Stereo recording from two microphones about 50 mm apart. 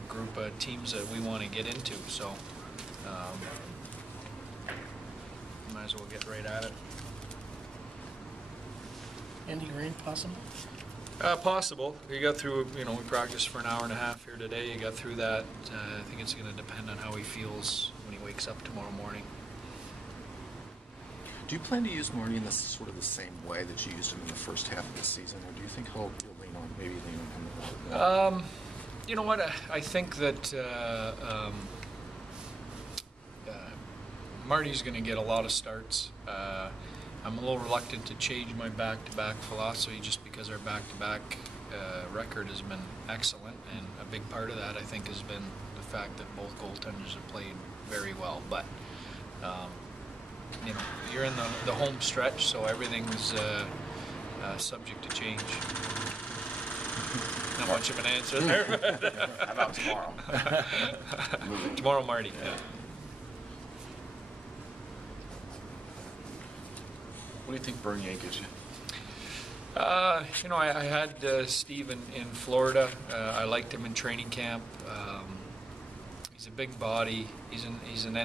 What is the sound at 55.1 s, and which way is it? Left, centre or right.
Speech, centre.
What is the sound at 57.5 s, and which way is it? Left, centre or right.
Vehicle, centre.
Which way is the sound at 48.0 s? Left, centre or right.
Centre.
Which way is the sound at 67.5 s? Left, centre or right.
Left.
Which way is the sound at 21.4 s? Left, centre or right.
Left.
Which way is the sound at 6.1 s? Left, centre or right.
Centre.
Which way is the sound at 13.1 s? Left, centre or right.
Centre.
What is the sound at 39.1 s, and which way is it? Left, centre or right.
Speech, centre.